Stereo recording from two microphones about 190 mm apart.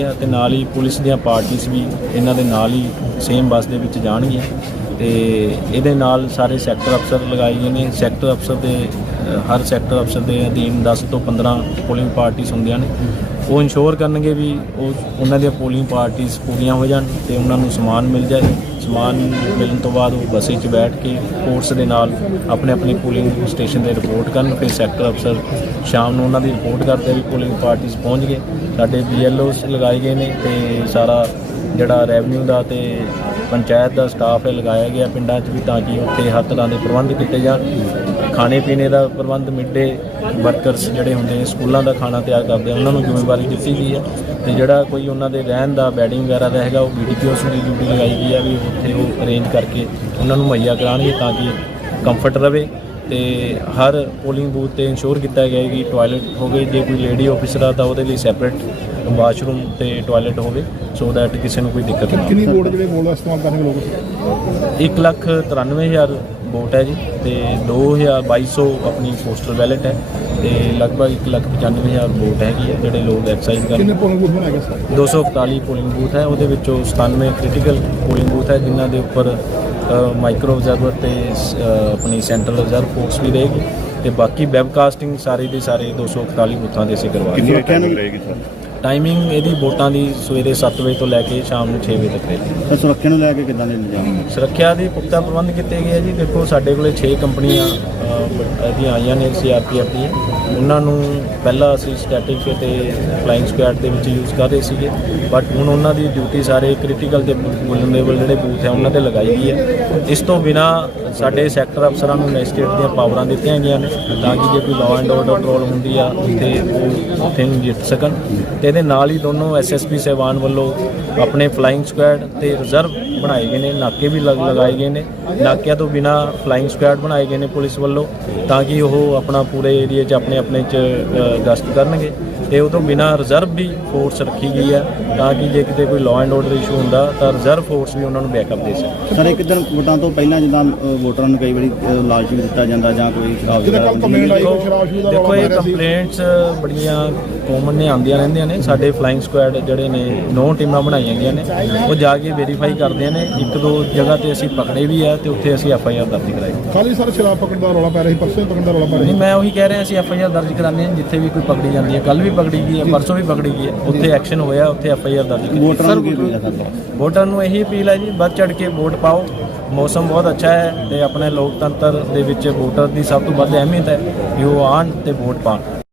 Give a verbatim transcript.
ਤੇ ਨਾਲ ਹੀ ਪੁਲਿਸ ਦੀਆਂ ਪਾਰਟੀਆਂ ਵੀ ਇਹਨਾਂ ਦੇ ਨਾਲ ਹੀ ਸੇਮ ਬੱਸ ਦੇ ਵਿੱਚ ਜਾਣਗੀਆਂ ਤੇ ਇਹਦੇ ਨਾਲ ਸਾਰੇ ਸੈਕਟਰ ਅਫਸਰ ਲਗਾਏ ਗਏ ਨੇ। ਸੈਕਟਰ ਅਫਸਰ ਦੇ ਹਰ ਸੈਕਟਰ ਅਫਸਰ ਦੇ ਅਧੀਨ ਦਸ ਤੋਂ ਪੰਦਰਾਂ ਪੋਲਿੰਗ ਪਾਰਟੀਆਂ ਹੁੰਦੀਆਂ ਨੇ। ਉਹ ਇੰਸ਼ੋਰ ਕਰਨਗੇ ਵੀ ਉਹ ਉਹਨਾਂ ਦੀਆਂ ਪੋਲਿੰਗ ਪਾਰਟੀਆਂ ਪੂਰੀਆਂ ਹੋ ਜਾਣ ਤੇ ਉਹਨਾਂ ਨੂੰ ਸਮਾਨ ਮਿਲ ਜਾਏ। ਸਮਾਨ ਮਿਲਣ ਤੋਂ ਬਾਅਦ ਉਹ ਬੱਸੇ 'ਚ ਬੈਠ ਕੇ ਫੋਰਸ ਦੇ ਨਾਲ ਆਪਣੇ ਆਪਣੇ ਪੋਲਿੰਗ ਸਟੇਸ਼ਨ 'ਤੇ ਰਿਪੋਰਟ ਕਰਨ। ਫਿਰ ਸੈਕਟਰ ਅਫਸਰ ਸ਼ਾਮ ਨੂੰ ਉਹਨਾਂ ਦੀ ਰਿਪੋਰਟ ਕਰਦੇ ਵੀ ਪੋਲਿੰਗ ਪਾਰਟੀਆਂ ਪਹੁੰਚ ਗਏ। ਸਾਡੇ ਬੀ ਐਲ ਓਸ ਲਗਾਏ ਗਏ ਨੇ ਤੇ ਸਾਰਾ ਜਿਹੜਾ ਰੈਵਨਿਊ ਦਾ ਤੇ ਪੰਚਾਇਤ ਦਾ ਸਟਾਫ ਹੈ ਲਗਾਇਆ ਗਿਆ ਪਿੰਡਾਂ 'ਚ ਵੀ ਤਾਂ ਕਿ ਉੱਥੇ ਹਰ ਤਰ੍ਹਾਂ ਦੇ ਪ੍ਰਬੰਧ ਕੀਤੇ ਜਾਣ। ਖਾਣੇ ਪੀਣੇ ਦਾ ਪ੍ਰਬੰਧ ਮਿਡ ਡੇ ਵਰਕਰਸ ਜਿਹੜੇ ਹੁੰਦੇ ਨੇ ਸਕੂਲਾਂ ਦਾ ਖਾਣਾ ਤਿਆਰ ਕਰਦੇ ਉਹਨਾਂ ਨੂੰ ਜ਼ਿੰਮੇਵਾਰੀ ਦਿੱਤੀ ਗਈ ਹੈ ਤੇ ਜਿਹੜਾ ਕੋਈ ਉਹਨਾਂ ਦੇ ਰਹਿਣ ਦਾ ਬੈਡਿੰਗ ਵਗੈਰਾ ਦਾ ਹੈਗਾ ਉਹ ਬੀ ਡੀ ਪੀ ਓਸ ਦੀ ਡਿਊਟੀ ਲਗਾਈ ਗਈ ਹੈ ਵੀ ਉੱਥੇ ਉਹ ਅਰੇਂਜ ਕਰਕੇ ਉਹਨਾਂ ਨੂੰ ਮੁਹੱਈਆ ਕਰਾਉਣਗੇ ਤਾਂ ਕਿ ਕੰਫਰਟ ਰਵੇ। ਤੇ ਹਰ ਪੋਲਿੰਗ ਬੂਥ 'ਤੇ ਇੰਸ਼ੋਰ ਕੀਤਾ ਗਿਆ ਕਿ ਟੋਇਲਟ ਹੋਵੇ। ਜੇ ਕੋਈ ਲੇਡੀ ਆਫਿਸਰ ਆ ਤਾਂ ਉਹਦੇ ਲਈ ਸੈਪਰੇਟ ਵਾਸ਼ਰੂਮ ਤੇ ਟੋਇਲਟ ਹੋਵੇ ਸੋ ਦੈਟ ਕਿਸੇ ਨੂੰ ਕੋਈ ਦਿੱਕਤ ਨਾ। ਕਿੰਨੀ ਵੋਟ ਜਿਹੜੇ ਵੋਟ ਦਾ ਇਸਤੇਮਾਲ ਕਰਨਗੇ ਲੋਕ? ਇੱਕ ਲੱਖ ਤਰਾਨਵੇਂ ਹਜ਼ਾਰ ਵੋਟ ਹੈ ਜੀ ਤੇ ਦੋ ਹਜ਼ਾਰ ਬਾਈ ਸੌ ਆਪਣੀ ਪੋਸਟਲ ਬੈਲਟ ਹੈ ਤੇ ਲਗਭਗ ਇੱਕ ਲੱਖ ਪਚਾਨਵੇਂ ਹਜ਼ਾਰ ਵੋਟ ਹੈਗੀ ਹੈ ਜਿਹੜੇ ਲੋਕ ਐਕਸਾਈਜ਼ ਕਰਨ। ਕਿੰਨੇ ਪੋਲਿੰਗ ਬੂਥ ਬਣਾਏ ਗਏ ਸਰ? ਦੋ ਸੌ ਇਕਤਾਲੀ ਪੋਲਿੰਗ ਬੂਥ ਹੈ। ਉਹਦੇ ਵਿੱਚੋਂ ਸਤਾਨਵੇਂ ਕ੍ਰਿਟੀਕਲ ਪੋਲਿੰਗ ਬੂਥ ਹੈ ਜਿਨ੍ਹਾਂ ਦੇ ਉੱਪਰ ਮਾਈਕਰੋ ਆਬਜ਼ਰਵਰ ਤੇ ਆਪਣੀ ਸੈਂਟਰਲ ਰਿਜ਼ਰਵ ਫੋਰਸ ਵੀ ਰਹੇਗੀ ਤੇ ਬਾਕੀ ਵੈਬਕਾਸਟਿੰਗ ਸਾਰੇ ਦੇ ਸਾਰੇ ਦੋ ਸੌ ਇਕਤਾਲੀ ਬੂਥਾਂ 'ਤੇ ਅਸੀਂ ਕਰਵਾ ਰਹੇ ਹਾਂ। ਟਾਈਮਿੰਗ ਇਹਦੀ ਵੋਟਾਂ ਦੀ ਸਵੇਰੇ ਸੱਤ ਵਜੇ ਤੋਂ ਲੈ ਕੇ ਸ਼ਾਮ ਨੂੰ ਛੇ ਵਜੇ ਤੱਕ ਰਹੇਗੀ। ਸੁਰੱਖਿਆ ਨੂੰ ਲੈ ਕੇ ਕਿੱਦਾਂ ਦੇ ਇੰਤਜ਼ਾਮ? ਸੁਰੱਖਿਆ ਦੇ ਪੁਖਤਾ ਪ੍ਰਬੰਧ ਕੀਤੇ ਗਏ ਜੀ। ਦੇਖੋ ਸਾਡੇ ਕੋਲ ਛੇ ਕੰਪਨੀਆਂ ਇਹਦੀਆਂ ਆਈਆਂ ਨੇ ਸੀ ਆਰ ਪੀ ਐਫ ਦੀਆਂ। ਉਹਨਾਂ ਨੂੰ ਪਹਿਲਾਂ ਅਸੀਂ ਸਟੈਟਿਕ ਅਤੇ ਫਲਾਈਂਗ ਸਕੁਐਡ ਦੇ ਵਿੱਚ ਯੂਜ਼ ਕਰ ਰਹੇ ਸੀਗੇ ਬਟ ਹੁਣ ਉਹਨਾਂ ਦੀ ਡਿਊਟੀ ਸਾਰੇ ਕ੍ਰਿਟੀਕਲ ਅਤੇ ਵਲਨਰੇਬਲ ਜਿਹੜੇ ਬੂਥ ਹੈ ਉਹਨਾਂ 'ਤੇ ਲਗਾਈ ਗਈ ਹੈ। ਇਸ ਤੋਂ ਬਿਨਾਂ ਸਾਡੇ ਸੈਕਟਰ ਅਫਸਰਾਂ ਨੂੰ ਮੈਜਿਸਟ੍ਰੇਟ ਦੀਆਂ ਪਾਵਰਾਂ ਦਿੱਤੀਆਂ ਗਈਆਂ ਨੇ ਤਾਂ ਕਿ ਜੇ ਕੋਈ ਲਾਅ ਐਂਡ ਆਰਡਰ ਕੰਟਰੋਲ ਹੁੰਦੀ ਆ ਉੱਥੇ ਉਹ ਉੱਥੇ ਨੂੰ ਜਿੱਤ ਸਕਣ। ਅਤੇ ਇਹਦੇ ਨਾਲ ਹੀ ਦੋਨੋਂ ਐਸ ਐਸ ਪੀ ਸਾਹਿਬਾਨ ਵੱਲੋਂ ਆਪਣੇ ਫਲਾਈਂਗ ਸਕੁਐਡ ਅਤੇ ਰਿਜ਼ਰਵ ਬਣਾਏ ਗਏ ਨੇ। ਨਾਕੇ ਵੀ ਲਗ ਲਗਾਏ ਗਏ ਨੇ। ਨਾਕਿਆਂ ਤੋਂ ਬਿਨਾਂ ਫਲਾਈਂਗ ਸਕੁਐਡ ਬਣਾਏ ਗਏ ਨੇ ਪੁਲਿਸ ਵੱਲੋਂ ਤਾਂ ਕਿ ਉਹ ਆਪਣਾ ਪੂਰੇ ਏਰੀਏ 'ਚ ਆਪਣੇ ਆਪਣੇ 'ਚ ਗਸ਼ਤ ਕਰਨਗੇ ਅਤੇ ਉਹ ਤੋਂ ਬਿਨਾਂ ਰਿਜ਼ਰਵ ਵੀ ਫੋਰਸ ਰੱਖੀ ਗਈ ਹੈ ਤਾਂ ਕਿ ਜੇ ਕਿਤੇ ਕੋਈ ਲਾਅ ਐਂਡ ਆਰਡਰ ਇਸ਼ੂ ਹੁੰਦਾ ਤਾਂ ਰਿਜ਼ਰਵ ਫੋਰਸ ਵੀ ਉਹਨਾਂ ਨੂੰ ਬੈਕਅਪ ਦੇ ਸਕੇ। ਸਰ ਇੱਕ ਦਿਨ ਵੋਟਾਂ ਤੋਂ ਪਹਿਲਾਂ ਜਿੱਦਾਂ ਵੋਟਰਾਂ ਨੂੰ ਕਈ ਵਾਰੀ ਲਾਲਚ ਵੀ ਦਿੱਤਾ ਜਾਂਦਾ ਜਾਂ ਕੋਈ ਸ਼ਰਾਬ ਦੇਖੋ ਇਹ ਕੰਪਲੇਂਟਸ ਬੜੀਆਂ ਕਾਮਨ ਨੇ ਆਉਂਦੀਆਂ ਰਹਿੰਦੀਆਂ ਨੇ। ਸਾਡੇ ਫਲਾਈਂਗ ਸਕੁਐਡ ਜਿਹੜੇ ਨੇ ਨੌ ਟੀਮਾਂ ਬਣਾਈਆਂ ਗਈਆਂ ਨੇ ਉਹ ਜਾ ਕੇ ਵੈਰੀਫਾਈ ਕਰਦੇ ਨੇ। ਇੱਕ ਦੋ ਜਗ੍ਹਾ 'ਤੇ ਅਸੀਂ ਪਕੜੇ ਵੀ ਆ ਅਤੇ ਉੱਥੇ ਅਸੀਂ ਐਫ ਆਈ ਆਰ ਦਰਜ ਕਰਾਈ। ਖਾਲੀ ਸਰ ਸ਼ਰਾਬ ਪਕੜਨ ਦਾ ਰੌਲਾ ਪੈ ਰਿਹਾ ਸੀ, ਪਰਸੋਂ ਪਕੜਨ ਦਾ ਰੌਲਾ ਪੈ ਰਿਹਾ ਨਹੀਂ। ਮੈਂ ਉਹੀ ਕਹਿ ਰਿਹਾ ਅਸੀਂ ਐਫ ਆਈ ਆਰ ਦਰਜ ਕਰਾਉਂਦੇ ਹਾਂ ਜਿੱਥੇ ਵੀ ਕੋਈ ਪਕੜੀ ਜਾਂਦੀ ਹੈ। ਕੱਲ੍ਹ ਵੀ ਪਕੜੀ ਗਈ ਹੈ, ਪਰਸੋਂ ਵੀ ਪਕੜੀ ਗਈ ਹੈ, ਉੱਥੇ ਐਕਸ਼ਨ ਹੋਇਆ, ਉੱਥੇ ਐਫ ਆਈ ਆਰ ਦਰਜ ਕੀਤੀ। ਵੋਟਰਾਂ ਨੂੰ ਇਹੀ ਅਪੀਲ ਹੈ ਜੀ ਵੱਧ ਚੜ੍ਹ ਕੇ ਵੋਟ ਪਾਓ। ਮੌਸਮ ਬਹੁਤ ਅੱਛਾ ਹੈ ਅਤੇ ਆਪਣੇ ਲੋਕਤੰਤਰ ਦੇ ਵਿੱਚ ਵੋਟਰ ਦੀ ਸਭ ਤੋਂ ਵੱਧ ਅਹਿਮੀਅਤ ਹੈ ਕਿ ਉਹ ਆਉਣ ਅਤੇ ਵੋਟ ਪਾਉਣ।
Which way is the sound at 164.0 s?
Centre (ahead or behind).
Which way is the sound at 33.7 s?
5° left (ahead or behind).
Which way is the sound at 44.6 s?
5° left (ahead or behind).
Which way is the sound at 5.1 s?
Centre (ahead or behind).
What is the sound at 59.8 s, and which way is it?
Speech, centre (ahead or behind).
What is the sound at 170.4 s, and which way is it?
A man's voice, centre (ahead or behind).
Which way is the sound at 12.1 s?
Centre (ahead or behind).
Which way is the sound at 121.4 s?
Centre (ahead or behind).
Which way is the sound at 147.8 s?
Centre (ahead or behind).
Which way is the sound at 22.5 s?
5° left (ahead or behind).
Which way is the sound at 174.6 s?
Centre (ahead or behind).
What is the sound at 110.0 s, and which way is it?
A man's voice, centre (ahead or behind).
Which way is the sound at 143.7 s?
45° right (ahead or behind).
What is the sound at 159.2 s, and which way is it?
A man's voice, centre (ahead or behind).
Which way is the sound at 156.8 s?
50° right (ahead or behind).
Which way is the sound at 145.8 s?
Centre (ahead or behind).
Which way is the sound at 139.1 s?
40° left (ahead or behind).